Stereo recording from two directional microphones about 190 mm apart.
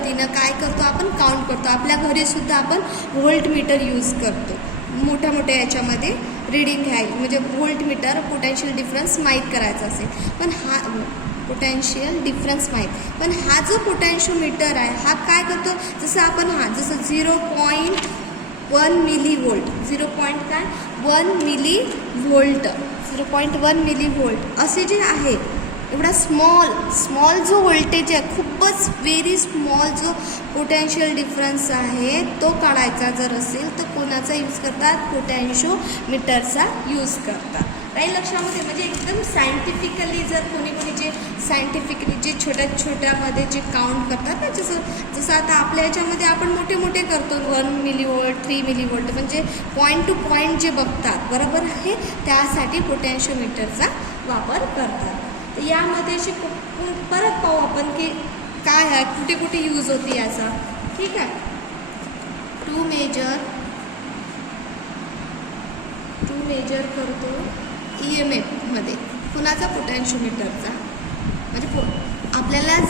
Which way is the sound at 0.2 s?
55° left (ahead or behind).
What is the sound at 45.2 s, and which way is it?
A woman's voice, 50° left (ahead or behind).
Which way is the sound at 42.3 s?
55° left (ahead or behind).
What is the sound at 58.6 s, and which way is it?
A woman's voice, 50° left (ahead or behind).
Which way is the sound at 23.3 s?
45° left (ahead or behind).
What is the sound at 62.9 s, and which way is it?
Speech, 70° left (ahead or behind).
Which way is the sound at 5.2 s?
50° left (ahead or behind).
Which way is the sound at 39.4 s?
60° left (ahead or behind).